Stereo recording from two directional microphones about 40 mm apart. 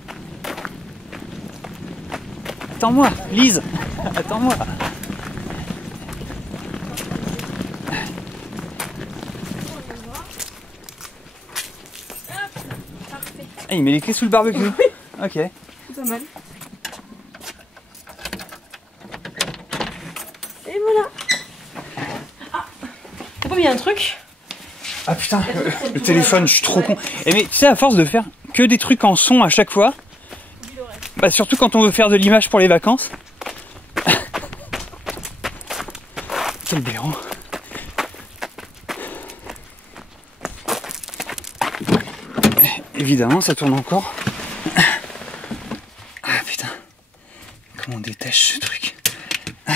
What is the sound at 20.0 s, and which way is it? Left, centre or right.
Vehicle, centre.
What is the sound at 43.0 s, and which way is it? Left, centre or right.
Speech, left.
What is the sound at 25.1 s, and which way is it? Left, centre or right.
Speech, left.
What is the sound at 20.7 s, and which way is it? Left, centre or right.
Rodents, centre.